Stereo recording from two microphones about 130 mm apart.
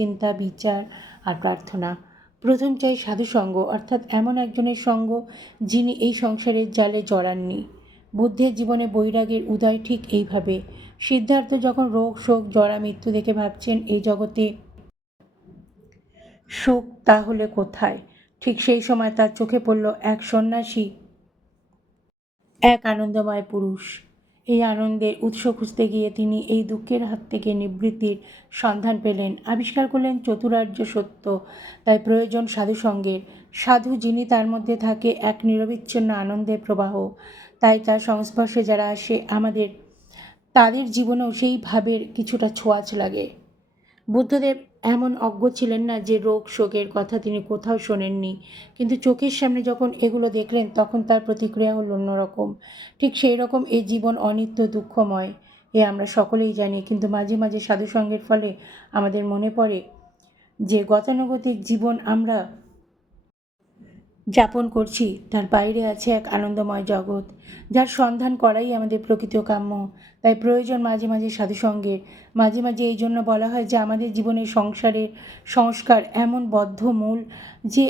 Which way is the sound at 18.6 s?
25° right (ahead or behind).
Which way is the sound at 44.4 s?
30° right (ahead or behind).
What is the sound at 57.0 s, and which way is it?
Speech, 30° right (ahead or behind).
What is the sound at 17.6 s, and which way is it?
Speech, 20° left (ahead or behind).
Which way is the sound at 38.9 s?
25° right (ahead or behind).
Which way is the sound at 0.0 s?
30° right (ahead or behind).